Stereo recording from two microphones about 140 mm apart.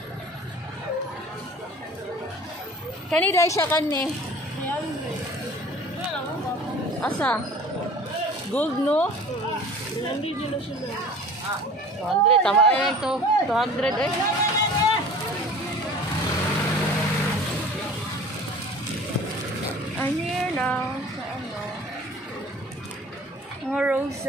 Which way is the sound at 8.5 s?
10° left (ahead or behind).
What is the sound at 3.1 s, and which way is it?
A woman's voice, 10° left (ahead or behind).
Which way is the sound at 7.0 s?
10° left (ahead or behind).